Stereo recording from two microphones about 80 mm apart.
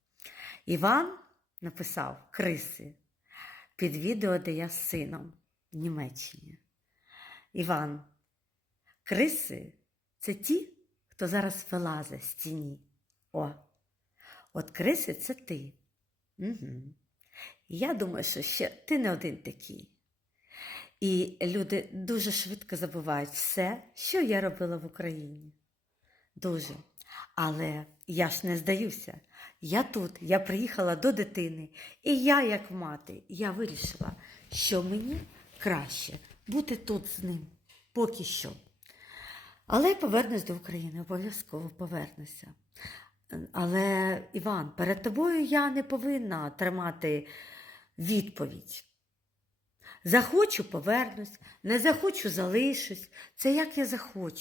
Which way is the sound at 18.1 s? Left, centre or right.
Right.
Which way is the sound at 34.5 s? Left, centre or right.
Right.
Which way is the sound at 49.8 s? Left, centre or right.
Right.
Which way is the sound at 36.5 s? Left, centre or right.
Right.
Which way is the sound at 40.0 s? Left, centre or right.
Right.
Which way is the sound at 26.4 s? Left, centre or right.
Right.